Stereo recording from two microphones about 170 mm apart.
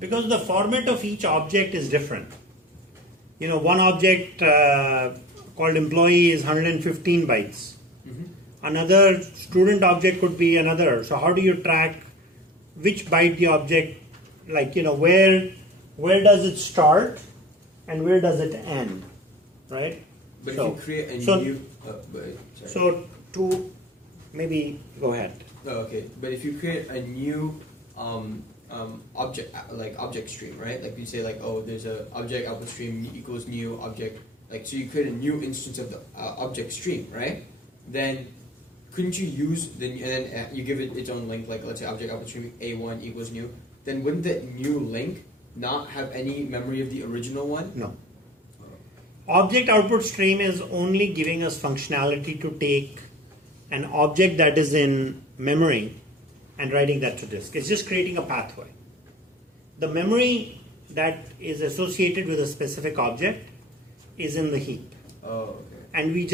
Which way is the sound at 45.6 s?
50° left (ahead or behind).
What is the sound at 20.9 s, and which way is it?
Speech, 55° left (ahead or behind).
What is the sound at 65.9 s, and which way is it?
A man's voice, 65° right (ahead or behind).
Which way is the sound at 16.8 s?
20° right (ahead or behind).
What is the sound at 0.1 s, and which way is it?
A man's voice, 45° right (ahead or behind).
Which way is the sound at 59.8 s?
65° right (ahead or behind).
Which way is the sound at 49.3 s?
65° right (ahead or behind).